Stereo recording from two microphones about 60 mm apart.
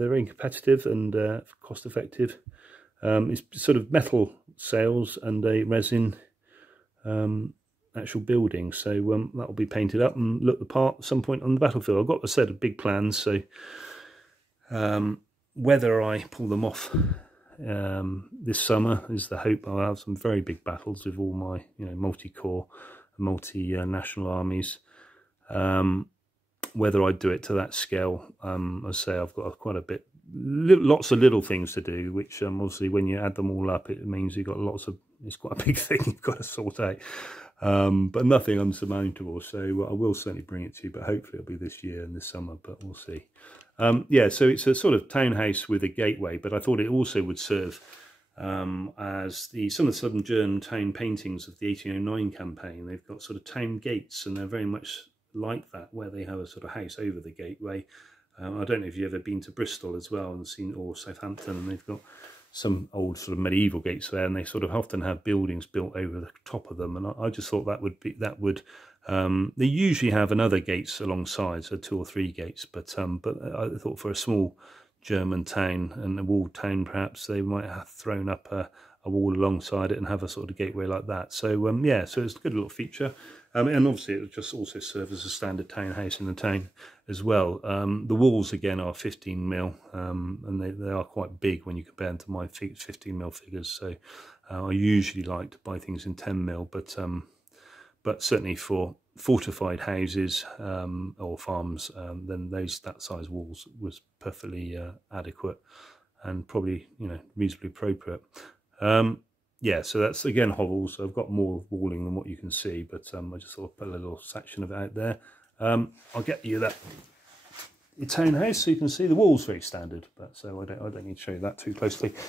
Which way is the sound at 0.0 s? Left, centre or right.
Right.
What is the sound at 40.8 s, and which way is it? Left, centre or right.
Speech, left.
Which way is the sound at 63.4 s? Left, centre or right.
Left.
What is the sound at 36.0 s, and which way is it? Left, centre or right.
Speech, left.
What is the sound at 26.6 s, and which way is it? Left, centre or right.
Speech, centre.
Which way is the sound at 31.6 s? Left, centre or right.
Left.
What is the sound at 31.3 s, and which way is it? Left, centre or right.
Speech, left.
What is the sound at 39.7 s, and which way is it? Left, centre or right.
Speech, left.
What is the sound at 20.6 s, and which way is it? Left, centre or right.
Speech, left.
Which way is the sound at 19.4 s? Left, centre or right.
Centre.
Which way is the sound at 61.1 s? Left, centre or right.
Centre.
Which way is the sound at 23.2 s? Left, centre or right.
Left.